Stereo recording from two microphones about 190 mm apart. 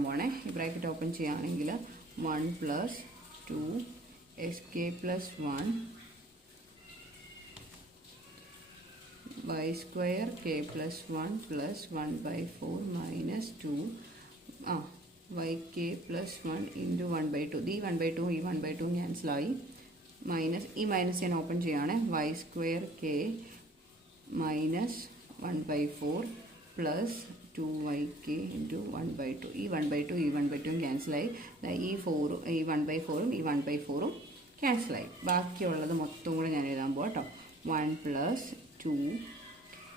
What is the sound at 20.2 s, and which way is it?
A woman's voice, 50° right (ahead or behind).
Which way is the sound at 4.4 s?
50° right (ahead or behind).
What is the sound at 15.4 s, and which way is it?
Speech, 50° right (ahead or behind).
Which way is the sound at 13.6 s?
60° right (ahead or behind).